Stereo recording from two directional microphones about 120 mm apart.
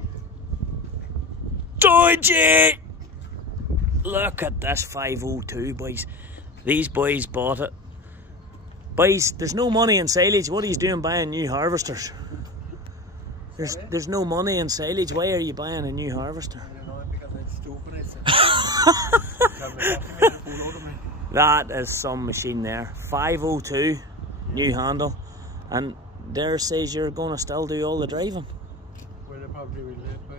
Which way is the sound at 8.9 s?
25° right (ahead or behind).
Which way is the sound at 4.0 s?
15° right (ahead or behind).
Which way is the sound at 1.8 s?
15° right (ahead or behind).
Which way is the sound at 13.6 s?
25° right (ahead or behind).